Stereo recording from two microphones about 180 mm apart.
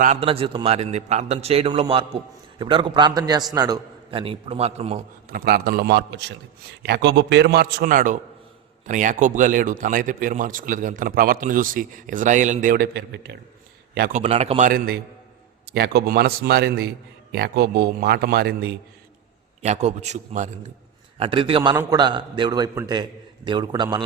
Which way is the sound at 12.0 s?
45° right (ahead or behind).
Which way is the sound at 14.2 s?
35° right (ahead or behind).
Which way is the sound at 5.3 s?
55° right (ahead or behind).